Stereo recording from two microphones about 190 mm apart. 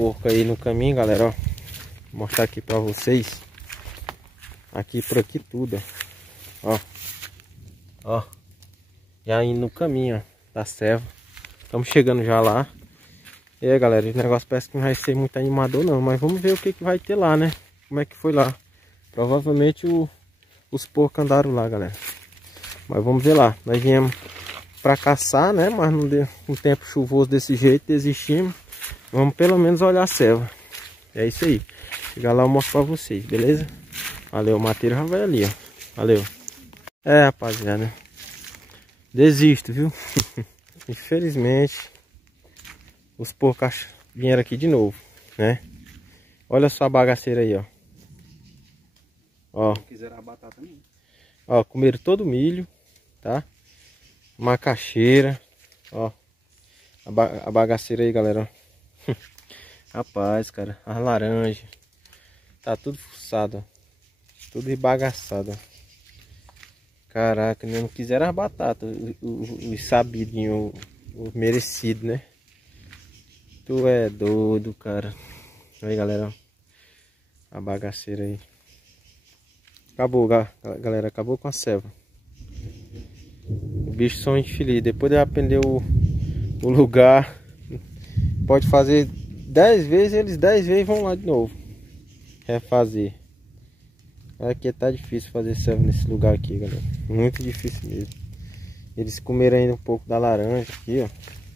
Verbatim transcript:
Porco aí no caminho, galera, ó. Vou mostrar aqui pra vocês. Aqui por aqui tudo, ó. Ó. Ó. Já indo no caminho, ó, da serva. Estamos chegando já lá. E aí, galera, esse negócio parece que não vai ser muito animador não, mas vamos ver o que que vai ter lá, né? Como é que foi lá. Provavelmente o, os porcos andaram lá, galera. Mas vamos ver lá. Nós viemos pra caçar, né? Mas não deu um tempo chuvoso desse jeito, desistimos. Vamos pelo menos olhar a selva. É isso aí. Chegar lá eu mostro pra vocês, beleza? Valeu, o mateiro já vai ali, ó. Valeu. É, rapaziada. Desisto, viu? Infelizmente, os porcos vieram aqui de novo, né? Olha só a bagaceira aí, ó. Ó. Quiseram a batata também. Ó, comeram todo o milho, tá? Macaxeira, ó. A, ba a bagaceira aí, galera, ó. Rapaz, cara, as laranjas. Tá tudo fuçado, ó. Tudo rebagaçado, ó. Caraca, não quiseram as batatas, os sabidinhos, os merecidos, né? Tu é doido, cara. Aí, galera, ó. A bagaceira aí. Acabou, galera, acabou com a selva. Os bichos são infelizes. Depois de aprender o, o lugar, pode fazer dez vezes, eles dez vezes vão lá de novo. Refazer. Aqui tá difícil fazer selva nesse lugar aqui, galera. Muito difícil mesmo. Eles comeram ainda um pouco da laranja aqui, ó.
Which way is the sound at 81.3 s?
15° left (ahead or behind).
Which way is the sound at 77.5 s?
Centre (ahead or behind).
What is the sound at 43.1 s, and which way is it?
Speech, 10° left (ahead or behind).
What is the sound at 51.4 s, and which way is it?
Speech, 5° left (ahead or behind).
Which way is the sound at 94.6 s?
10° left (ahead or behind).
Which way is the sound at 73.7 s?
5° left (ahead or behind).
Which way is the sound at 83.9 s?
5° left (ahead or behind).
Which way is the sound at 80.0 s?
10° left (ahead or behind).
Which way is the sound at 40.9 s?
15° left (ahead or behind).